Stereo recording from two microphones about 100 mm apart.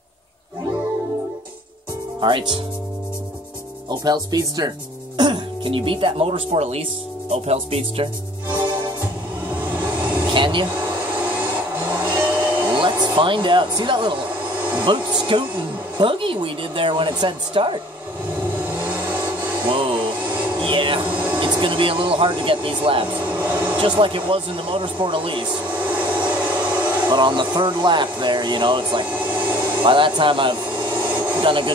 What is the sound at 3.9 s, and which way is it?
Speech, 45° right (ahead or behind).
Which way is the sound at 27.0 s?
50° right (ahead or behind).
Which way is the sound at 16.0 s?
50° right (ahead or behind).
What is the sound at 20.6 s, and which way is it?
Speech, 55° right (ahead or behind).